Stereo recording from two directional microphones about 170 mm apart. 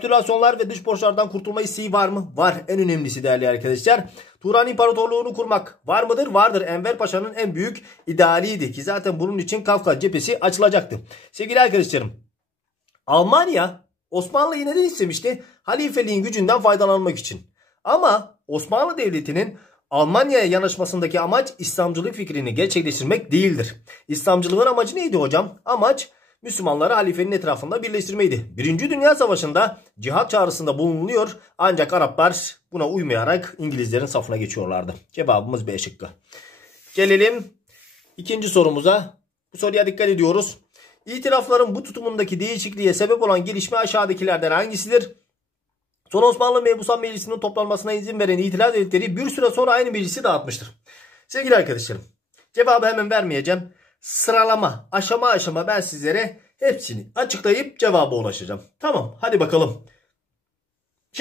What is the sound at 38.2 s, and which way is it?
Speech, 40° left (ahead or behind).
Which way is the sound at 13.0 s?
20° left (ahead or behind).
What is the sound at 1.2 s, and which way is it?
A man's voice, 25° left (ahead or behind).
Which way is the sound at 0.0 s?
40° left (ahead or behind).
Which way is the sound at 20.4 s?
5° left (ahead or behind).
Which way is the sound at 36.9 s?
Centre (ahead or behind).